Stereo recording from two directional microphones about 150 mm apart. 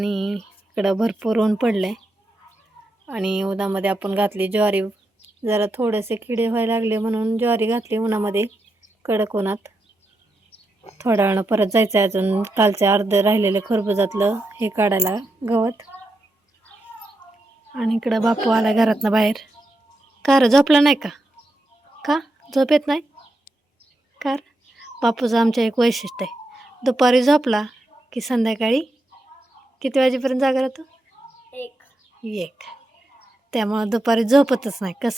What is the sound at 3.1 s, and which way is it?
Speech, 5° right (ahead or behind).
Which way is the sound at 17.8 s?
Centre (ahead or behind).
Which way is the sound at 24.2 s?
Centre (ahead or behind).